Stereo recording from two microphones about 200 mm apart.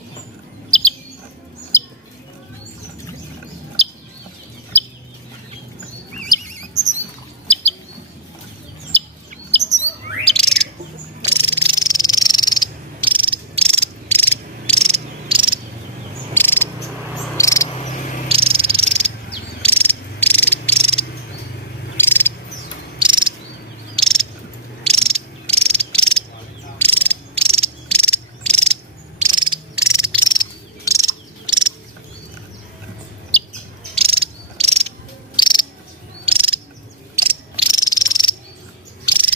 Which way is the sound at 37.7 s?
20° left (ahead or behind).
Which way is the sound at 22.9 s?
25° right (ahead or behind).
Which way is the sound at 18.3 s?
30° right (ahead or behind).